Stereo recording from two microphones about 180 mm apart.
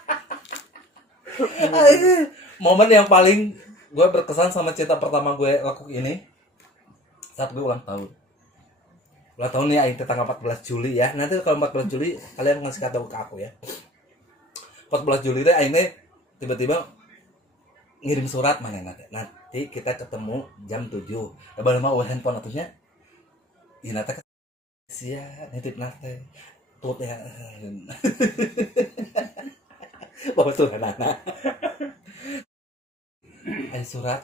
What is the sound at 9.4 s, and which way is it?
Speech, 40° left (ahead or behind).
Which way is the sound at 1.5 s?
35° left (ahead or behind).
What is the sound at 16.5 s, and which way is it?
Speech, 35° left (ahead or behind).